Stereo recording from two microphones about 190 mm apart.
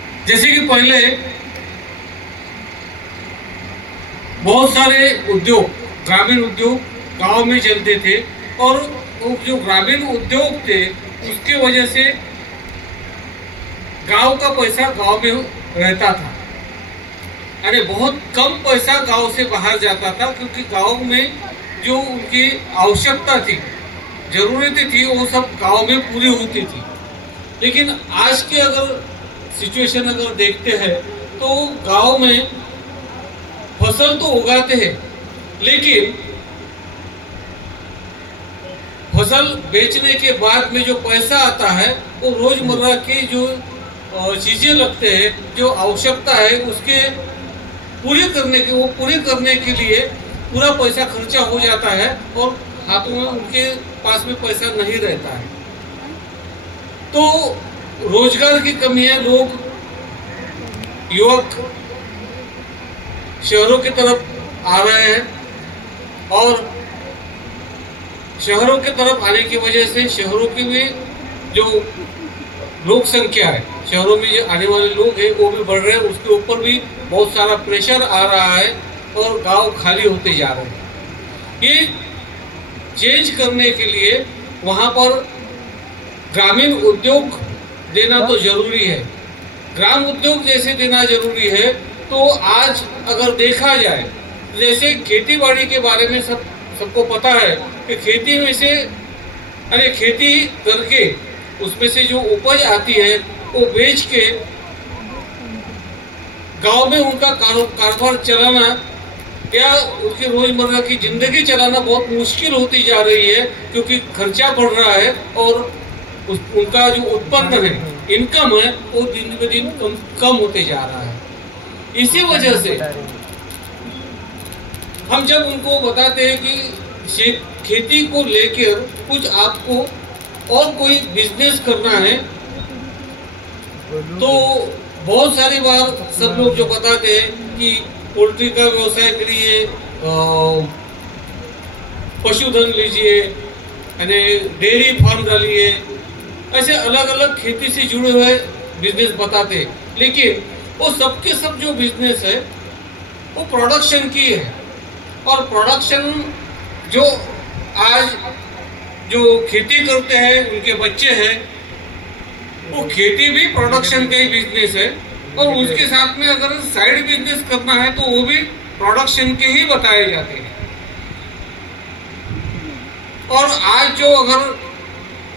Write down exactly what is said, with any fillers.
जैसे कि पहले बहुत सारे उद्योग, ग्रामीण उद्योग गांव में चलते थे और वो जो ग्रामीण उद्योग थे उसके वजह से गांव का पैसा गांव में रहता था, अरे बहुत कम पैसा गांव से बाहर जाता था, क्योंकि गांव में जो उनकी आवश्यकता थी, ज़रूरतें थी, वो सब गांव में पूरी होती थी। लेकिन आज की अगर सिचुएशन अगर देखते हैं तो गांव में फसल तो उगाते हैं, लेकिन फसल बेचने के बाद में जो पैसा आता है वो रोजमर्रा की जो चीज़ें लगते हैं, जो आवश्यकता है उसके पूरी करने के वो पूरी करने के लिए पूरा पैसा खर्चा हो जाता है और हाथों में उनके पास में पैसा नहीं रहता है। तो रोजगार की कमी है, लोग युवक शहरों की तरफ आ रहे हैं और शहरों की तरफ आने की वजह से शहरों की भी जो लोक संख्या है, शहरों में जो आने वाले लोग हैं वो भी बढ़ रहे हैं, उसके ऊपर भी बहुत सारा प्रेशर आ रहा है और गांव खाली होते जा रहे हैं। ये चेंज करने के लिए वहाँ पर ग्रामीण उद्योग देना तो ज़रूरी है। ग्राम उद्योग जैसे देना ज़रूरी है तो आज अगर देखा जाए, जैसे खेती बाड़ी के बारे में सब सबको पता है कि खेती में से अरे खेती करके उसमें से जो उपज आती है वो बेच के गांव में उनका कारोबार चलाना या उनकी रोजमर्रा की जिंदगी चलाना बहुत मुश्किल होती जा रही है, क्योंकि खर्चा बढ़ रहा है और उस, उनका जो उत्पन्न है, इनकम है, वो दिन ब दिन कम कम होते जा रहा है। इसी वजह से हम जब उनको बताते हैं कि खेती को लेकर कुछ आपको और कोई बिजनेस करना है, तो बहुत सारी बार सब लोग जो बताते हैं कि पोल्ट्री का व्यवसाय करिए, पशुधन लीजिए, यानी डेयरी फार्म डालिए, ऐसे अलग अलग खेती से जुड़े हुए बिजनेस बताते हैं। लेकिन वो सबके सब जो बिजनेस है वो प्रोडक्शन की है, और प्रोडक्शन जो आज जो खेती करते हैं उनके बच्चे हैं, वो खेती भी प्रोडक्शन का ही बिजनेस है, और उसके साथ में अगर साइड बिजनेस करना है तो वो भी प्रोडक्शन के ही बताए जाते हैं। और आज जो अगर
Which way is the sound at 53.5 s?
50° left (ahead or behind).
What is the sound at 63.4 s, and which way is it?
Speech, 50° left (ahead or behind).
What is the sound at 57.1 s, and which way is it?
A child's voice, 50° left (ahead or behind).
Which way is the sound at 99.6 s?
40° left (ahead or behind).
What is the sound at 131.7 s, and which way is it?
A man's voice, 45° left (ahead or behind).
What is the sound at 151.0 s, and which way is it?
A man's voice, 45° left (ahead or behind).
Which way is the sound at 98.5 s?
45° left (ahead or behind).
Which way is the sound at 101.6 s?
40° left (ahead or behind).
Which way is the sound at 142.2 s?
45° left (ahead or behind).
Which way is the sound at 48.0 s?
50° left (ahead or behind).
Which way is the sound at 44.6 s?
50° left (ahead or behind).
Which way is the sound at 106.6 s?
45° left (ahead or behind).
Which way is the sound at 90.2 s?
45° left (ahead or behind).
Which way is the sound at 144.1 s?
45° left (ahead or behind).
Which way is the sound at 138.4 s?
45° left (ahead or behind).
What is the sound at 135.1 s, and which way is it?
A man's voice, 45° left (ahead or behind).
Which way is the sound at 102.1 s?
45° left (ahead or behind).